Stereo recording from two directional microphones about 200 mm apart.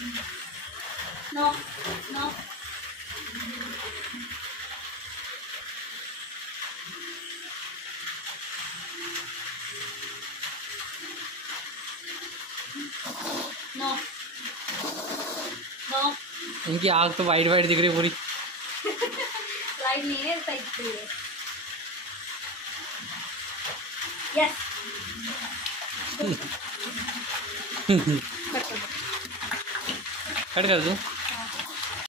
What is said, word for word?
No, no. No. No. इनकी आँख तो वाइट वाइट दिख रही है पूरी। लाइट नहीं है साइड पे। यस। कट कर दूँ?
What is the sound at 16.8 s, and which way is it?
Speech, 30° right (ahead or behind).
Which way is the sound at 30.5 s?
25° right (ahead or behind).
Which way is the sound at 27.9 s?
30° right (ahead or behind).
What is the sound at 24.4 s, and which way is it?
Speech, 5° left (ahead or behind).